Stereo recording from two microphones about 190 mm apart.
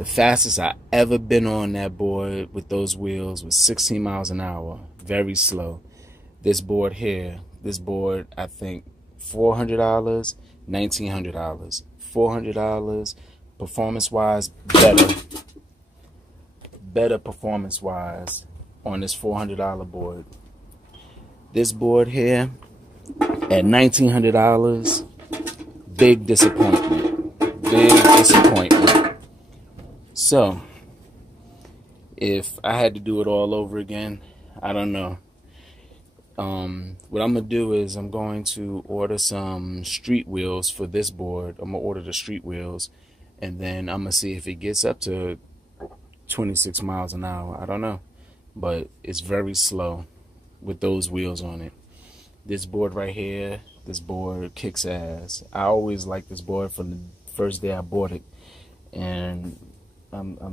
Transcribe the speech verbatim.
The fastest I ever been on that board with those wheels was sixteen miles an hour, very slow. This board here, this board, I think four hundred dollars, nineteen hundred dollars, four hundred dollars, performance-wise, better, better performance-wise on this four hundred dollar board. This board here at nineteen hundred dollars, big disappointment, big disappointment. So, if I had to do it all over again, I don't know. Um, what I'm going to do is I'm going to order some street wheels for this board. I'm going to order the street wheels, and then I'm going to see if it gets up to twenty-six miles an hour. I don't know, but it's very slow with those wheels on it. This board right here, this board kicks ass. I always liked this board from the first day I bought it, and I'm, I'm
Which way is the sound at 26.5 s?
15° right (ahead or behind).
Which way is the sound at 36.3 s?
5° right (ahead or behind).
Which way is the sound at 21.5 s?
Centre (ahead or behind).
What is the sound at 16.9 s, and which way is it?
Speech, 5° right (ahead or behind).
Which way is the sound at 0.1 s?
5° right (ahead or behind).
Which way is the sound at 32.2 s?
5° left (ahead or behind).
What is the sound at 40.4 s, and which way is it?
Speech, centre (ahead or behind).